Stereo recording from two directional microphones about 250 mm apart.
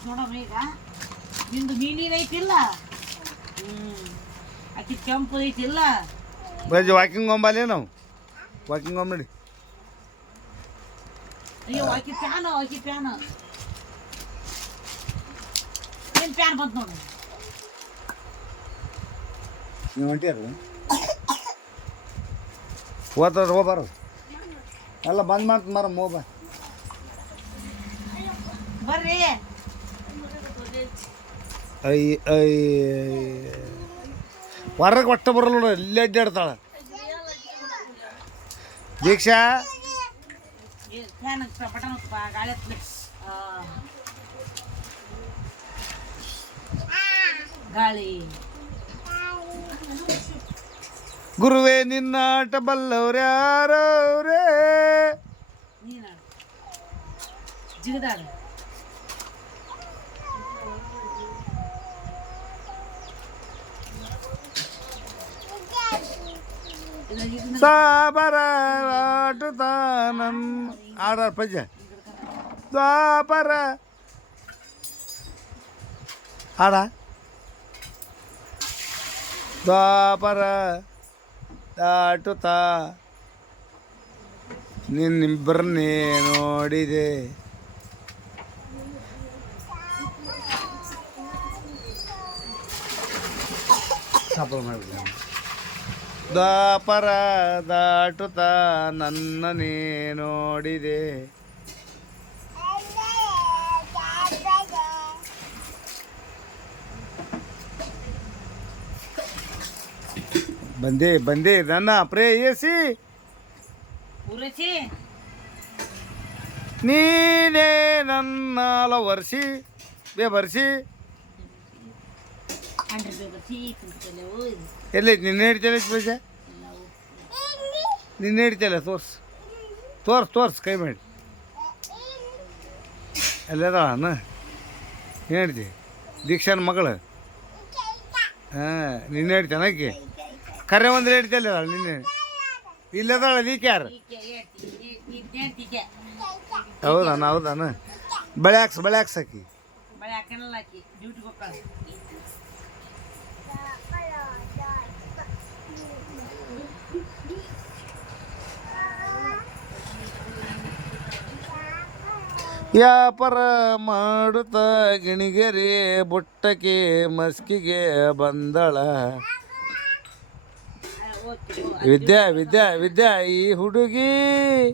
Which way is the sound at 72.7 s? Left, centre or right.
Centre.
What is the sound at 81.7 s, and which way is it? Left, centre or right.
Speech, centre.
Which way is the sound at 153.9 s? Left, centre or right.
Right.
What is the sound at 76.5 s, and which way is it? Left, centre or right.
Speech, centre.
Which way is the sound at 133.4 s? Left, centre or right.
Centre.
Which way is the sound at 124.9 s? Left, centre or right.
Centre.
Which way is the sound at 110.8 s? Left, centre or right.
Centre.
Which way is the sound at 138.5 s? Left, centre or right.
Centre.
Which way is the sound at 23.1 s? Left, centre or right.
Centre.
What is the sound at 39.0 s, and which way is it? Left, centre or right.
Mantra, centre.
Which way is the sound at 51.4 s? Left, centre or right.
Centre.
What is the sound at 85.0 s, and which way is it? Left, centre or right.
Speech, centre.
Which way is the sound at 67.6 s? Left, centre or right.
Centre.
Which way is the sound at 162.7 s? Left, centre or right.
Centre.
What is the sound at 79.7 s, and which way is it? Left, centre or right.
Speech, centre.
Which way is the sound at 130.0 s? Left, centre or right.
Centre.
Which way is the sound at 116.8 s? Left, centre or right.
Centre.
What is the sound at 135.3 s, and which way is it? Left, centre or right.
Speech, centre.